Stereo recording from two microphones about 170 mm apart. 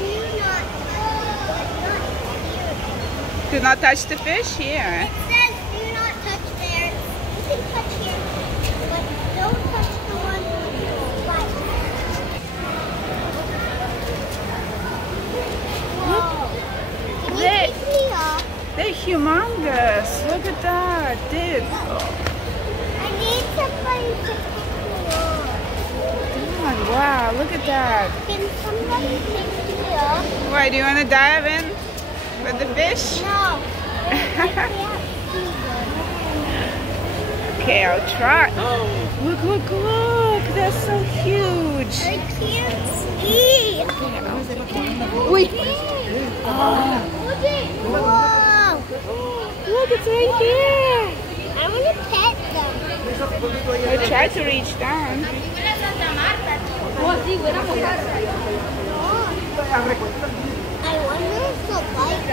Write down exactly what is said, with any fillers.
Do not touch the fish here. It says do not touch there. You can touch here, but don't touch the one with the light. Whoa. Can you they, pick me up? They're humongous. Look at that. Dude. I need somebody to pick me up. God, wow, look at that. Can somebody pick me up? Why, do you want to dive in? With the fish? No. Okay, I'll try. Oh. Look, look, look. That's so huge. I can't see. Okay, I'll... Wait. Oh. Whoa. Look, it's right here. I want to pet them. I try to reach down. I wonder if they'll bite.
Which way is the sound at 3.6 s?
5° left (ahead or behind).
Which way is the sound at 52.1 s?
50° left (ahead or behind).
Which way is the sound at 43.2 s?
50° left (ahead or behind).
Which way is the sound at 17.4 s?
Centre (ahead or behind).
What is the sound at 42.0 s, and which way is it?
Speech, 50° left (ahead or behind).